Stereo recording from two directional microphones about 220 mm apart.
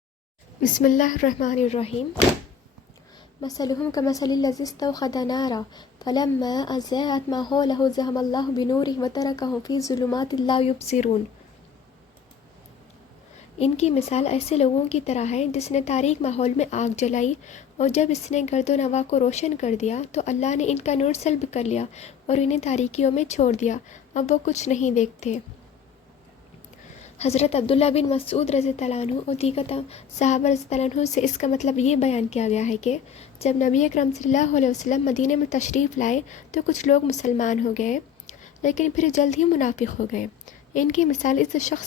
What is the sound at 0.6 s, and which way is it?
Speech, 35° left (ahead or behind).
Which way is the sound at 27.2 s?
30° left (ahead or behind).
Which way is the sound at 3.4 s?
15° left (ahead or behind).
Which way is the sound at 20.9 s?
30° left (ahead or behind).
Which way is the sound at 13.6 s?
30° left (ahead or behind).